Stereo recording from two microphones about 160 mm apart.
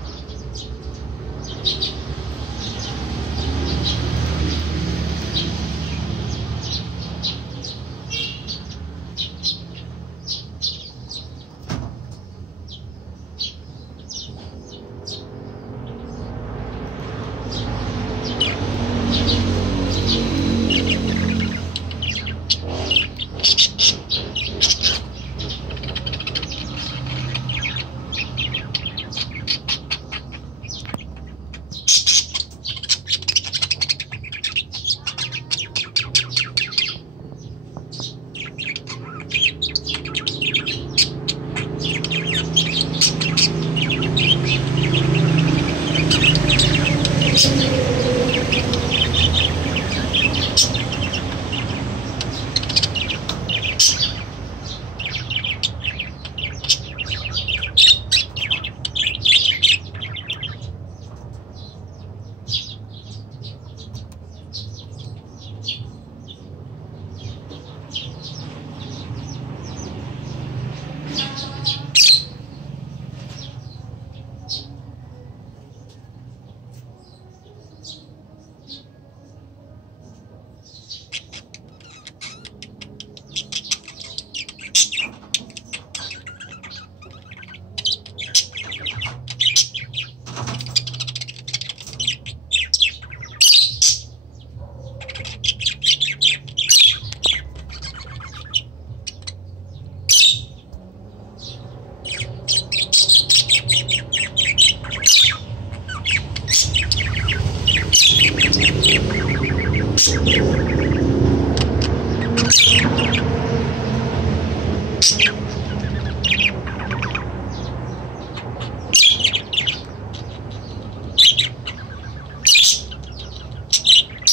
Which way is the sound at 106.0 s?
10° left (ahead or behind).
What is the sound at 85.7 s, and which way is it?
Bird, 45° left (ahead or behind).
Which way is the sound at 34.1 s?
20° left (ahead or behind).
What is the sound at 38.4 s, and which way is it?
Bird, 20° left (ahead or behind).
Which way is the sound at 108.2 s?
10° left (ahead or behind).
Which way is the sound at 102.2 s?
15° left (ahead or behind).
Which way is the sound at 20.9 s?
30° left (ahead or behind).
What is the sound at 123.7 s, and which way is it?
Bird, 40° left (ahead or behind).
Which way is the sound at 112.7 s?
10° left (ahead or behind).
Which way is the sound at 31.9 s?
20° left (ahead or behind).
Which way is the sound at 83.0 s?
45° left (ahead or behind).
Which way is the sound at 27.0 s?
15° left (ahead or behind).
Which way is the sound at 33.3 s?
20° left (ahead or behind).